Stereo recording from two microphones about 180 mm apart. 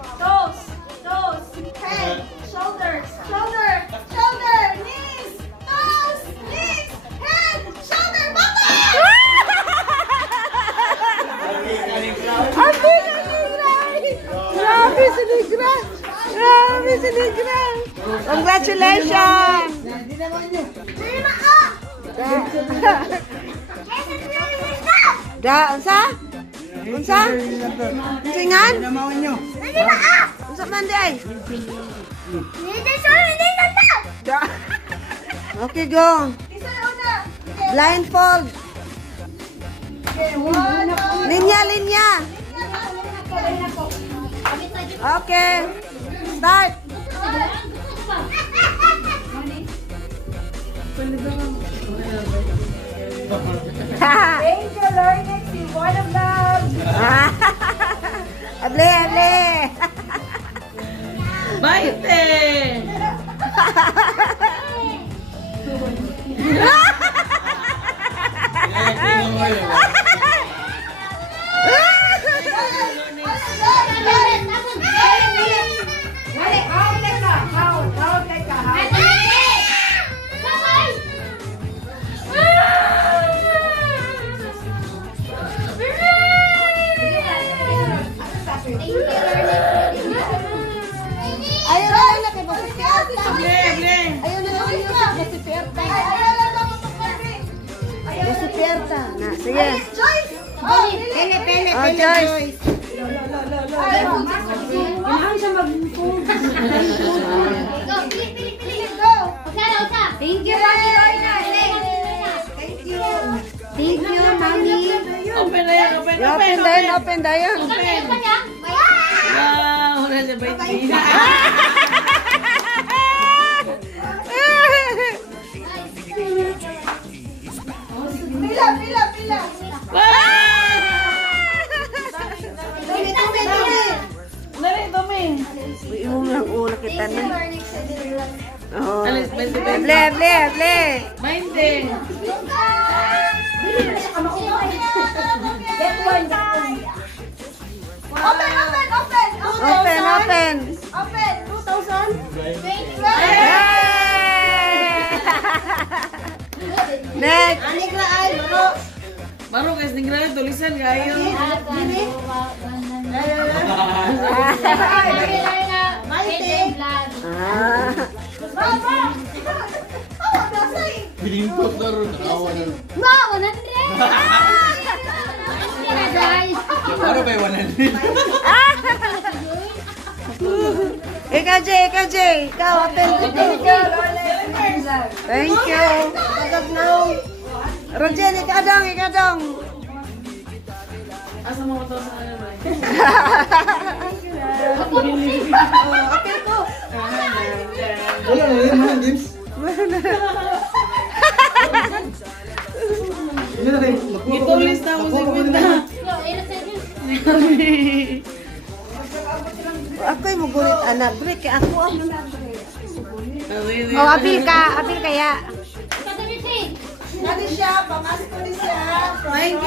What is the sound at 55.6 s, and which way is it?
Music, centre (ahead or behind).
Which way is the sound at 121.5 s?
Centre (ahead or behind).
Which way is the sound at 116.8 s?
Centre (ahead or behind).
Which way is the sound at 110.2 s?
75° left (ahead or behind).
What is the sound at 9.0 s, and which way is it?
Snicker, 10° right (ahead or behind).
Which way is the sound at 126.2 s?
Centre (ahead or behind).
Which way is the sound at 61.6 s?
75° right (ahead or behind).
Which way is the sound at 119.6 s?
65° right (ahead or behind).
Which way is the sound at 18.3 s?
10° right (ahead or behind).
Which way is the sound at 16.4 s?
10° right (ahead or behind).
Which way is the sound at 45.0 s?
10° left (ahead or behind).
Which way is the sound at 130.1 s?
Centre (ahead or behind).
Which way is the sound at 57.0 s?
15° left (ahead or behind).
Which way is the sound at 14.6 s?
15° right (ahead or behind).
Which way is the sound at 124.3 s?
Centre (ahead or behind).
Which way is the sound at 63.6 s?
20° left (ahead or behind).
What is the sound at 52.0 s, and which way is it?
Music, centre (ahead or behind).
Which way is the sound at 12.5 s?
20° right (ahead or behind).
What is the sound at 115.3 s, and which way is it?
A woman's voice, 60° right (ahead or behind).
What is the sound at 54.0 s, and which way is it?
A child's voice, 10° left (ahead or behind).